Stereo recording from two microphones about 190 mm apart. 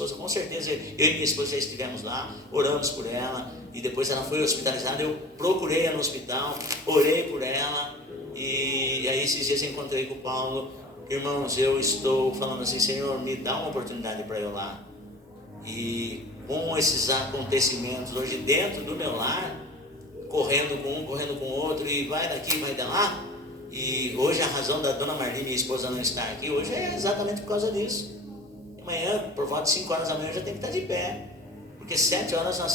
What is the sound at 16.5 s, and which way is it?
A man's voice, 15° right (ahead or behind).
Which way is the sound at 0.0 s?
15° right (ahead or behind).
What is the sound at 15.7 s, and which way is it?
A man's voice, 15° right (ahead or behind).